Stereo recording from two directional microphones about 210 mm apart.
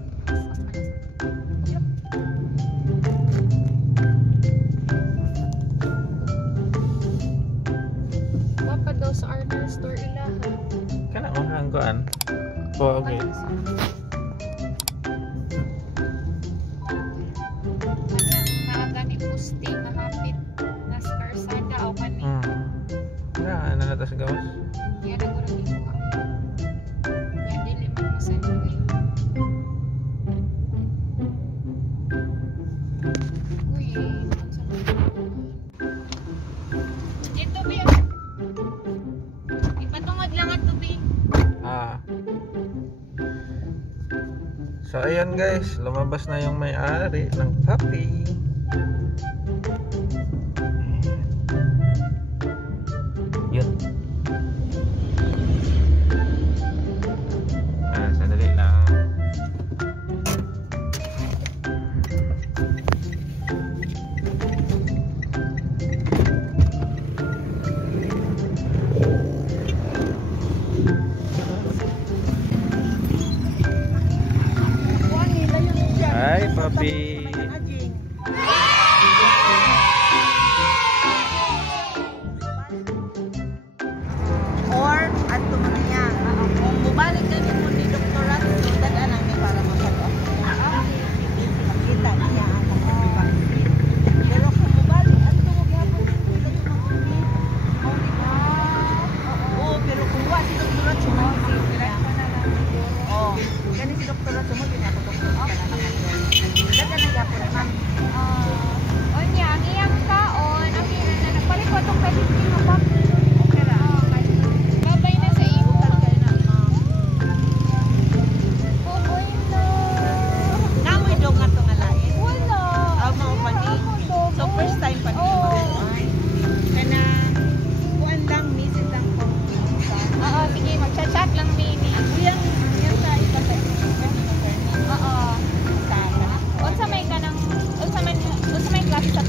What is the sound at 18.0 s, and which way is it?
Music, centre (ahead or behind).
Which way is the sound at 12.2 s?
Centre (ahead or behind).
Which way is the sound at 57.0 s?
Centre (ahead or behind).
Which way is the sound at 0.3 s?
Centre (ahead or behind).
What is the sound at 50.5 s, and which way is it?
Music, centre (ahead or behind).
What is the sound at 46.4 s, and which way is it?
Speech, centre (ahead or behind).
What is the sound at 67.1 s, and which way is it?
Music, centre (ahead or behind).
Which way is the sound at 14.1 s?
Centre (ahead or behind).